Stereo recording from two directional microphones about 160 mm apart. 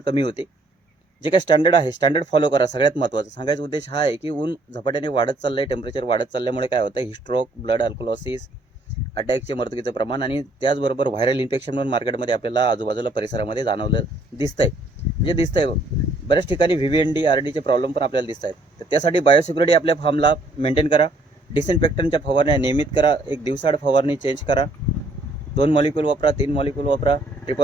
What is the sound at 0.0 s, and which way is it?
Speech, 30° left (ahead or behind).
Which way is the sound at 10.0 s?
30° left (ahead or behind).